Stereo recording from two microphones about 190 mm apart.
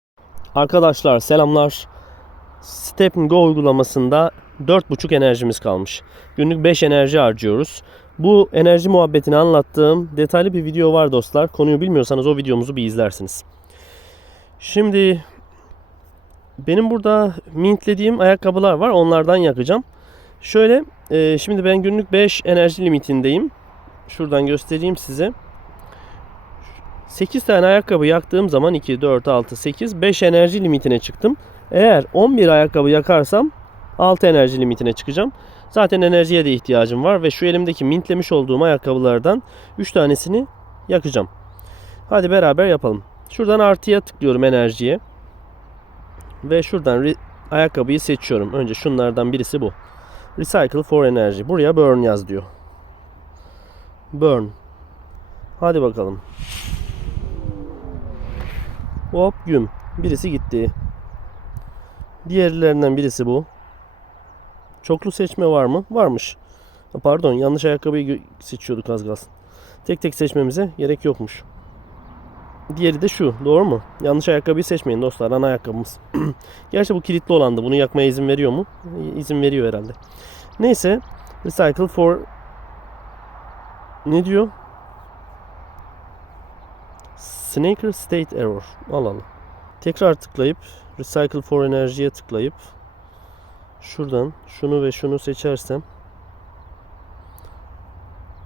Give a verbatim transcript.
Arkadaşlar selamlar. Step and Go uygulamasında dört buçuk enerjimiz kalmış. Günlük beş enerji harcıyoruz. Bu enerji muhabbetini anlattığım detaylı bir video var dostlar. Konuyu bilmiyorsanız o videomuzu bir izlersiniz. Şimdi benim burada mintlediğim ayakkabılar var. Onlardan yakacağım. Şöyle e, şimdi ben günlük beş enerji limitindeyim. Şuradan göstereyim size. sekiz tane ayakkabı yaktığım zaman iki, dört, altı, sekiz, beş enerji limitine çıktım. Eğer on bir ayakkabı yakarsam altı enerji limitine çıkacağım. Zaten enerjiye de ihtiyacım var ve şu elimdeki mintlemiş olduğum ayakkabılardan üç tanesini yakacağım. Hadi beraber yapalım. Şuradan artıya tıklıyorum enerjiye. Ve şuradan ayakkabıyı seçiyorum. Önce şunlardan birisi bu. Recycle for energy. Buraya burn yaz diyor. Burn. Hadi bakalım. Hop güm. Birisi gitti. Diğerlerinden birisi bu. Çoklu seçme var mı? Varmış. Pardon, yanlış ayakkabıyı seçiyorduk az kalsın. Tek tek seçmemize gerek yokmuş. Diğeri de şu. Doğru mu? Yanlış ayakkabıyı seçmeyin dostlar. Ana ayakkabımız. Gerçi bu kilitli olandı. Bunu yakmaya izin veriyor mu? İzin veriyor herhalde. Neyse. Recycle for ne diyor? Snaker state error. Al al. Tekrar tıklayıp Recycle for enerjiye tıklayıp şuradan şunu ve şunu seçersem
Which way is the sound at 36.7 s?
Centre (ahead or behind).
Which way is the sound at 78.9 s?
10° right (ahead or behind).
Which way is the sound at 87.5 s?
10° right (ahead or behind).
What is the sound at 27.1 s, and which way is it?
Speech, 10° right (ahead or behind).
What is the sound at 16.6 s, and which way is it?
Speech, 5° right (ahead or behind).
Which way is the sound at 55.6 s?
10° right (ahead or behind).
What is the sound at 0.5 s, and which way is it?
Speech, 15° left (ahead or behind).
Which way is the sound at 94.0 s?
10° right (ahead or behind).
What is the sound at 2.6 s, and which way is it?
Speech, centre (ahead or behind).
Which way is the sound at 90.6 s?
20° left (ahead or behind).